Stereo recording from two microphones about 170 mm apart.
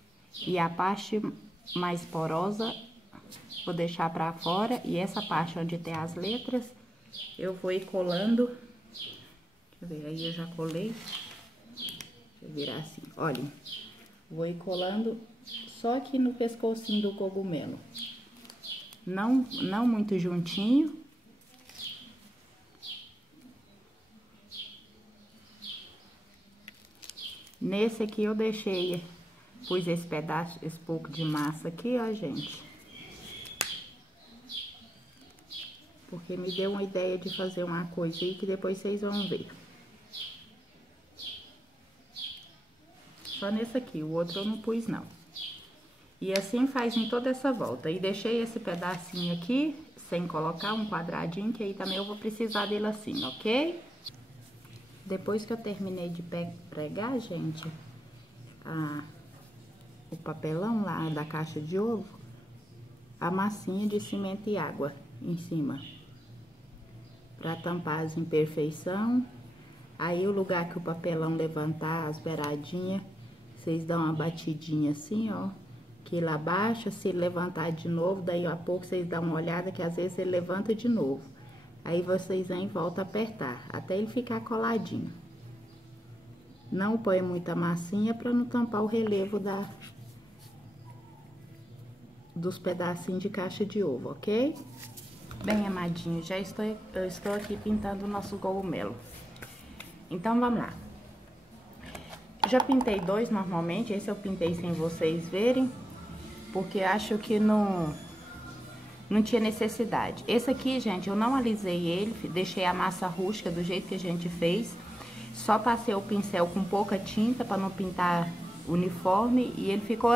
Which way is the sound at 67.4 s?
25° left (ahead or behind).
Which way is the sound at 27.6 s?
5° left (ahead or behind).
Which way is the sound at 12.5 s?
20° left (ahead or behind).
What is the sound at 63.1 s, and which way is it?
A woman's voice, 20° left (ahead or behind).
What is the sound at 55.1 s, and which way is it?
A woman's voice, 25° left (ahead or behind).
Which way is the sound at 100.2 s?
5° left (ahead or behind).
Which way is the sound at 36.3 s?
20° left (ahead or behind).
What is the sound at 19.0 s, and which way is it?
Speech, 5° left (ahead or behind).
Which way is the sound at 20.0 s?
Centre (ahead or behind).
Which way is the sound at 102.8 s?
5° left (ahead or behind).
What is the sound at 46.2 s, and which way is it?
Speech, centre (ahead or behind).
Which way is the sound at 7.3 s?
5° right (ahead or behind).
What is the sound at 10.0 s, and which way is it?
Speech, centre (ahead or behind).